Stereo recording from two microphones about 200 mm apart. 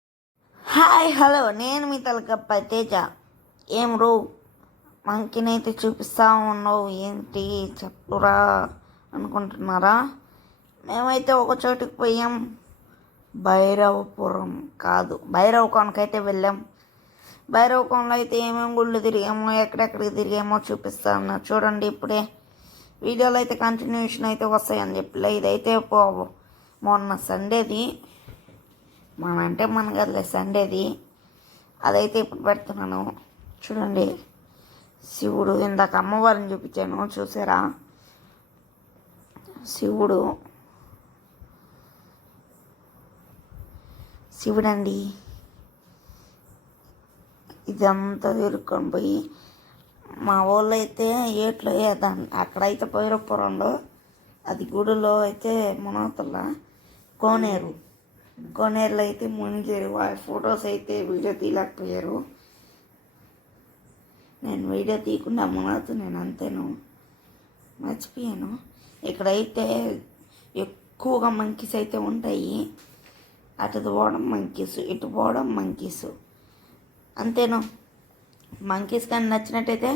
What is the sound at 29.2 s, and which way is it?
Speech, 25° left (ahead or behind).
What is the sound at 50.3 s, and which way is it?
Speech, 30° left (ahead or behind).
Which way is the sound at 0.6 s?
25° left (ahead or behind).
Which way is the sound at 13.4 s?
20° left (ahead or behind).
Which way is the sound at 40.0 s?
20° left (ahead or behind).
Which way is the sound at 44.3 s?
20° left (ahead or behind).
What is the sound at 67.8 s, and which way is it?
Speech, 25° left (ahead or behind).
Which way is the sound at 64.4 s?
30° left (ahead or behind).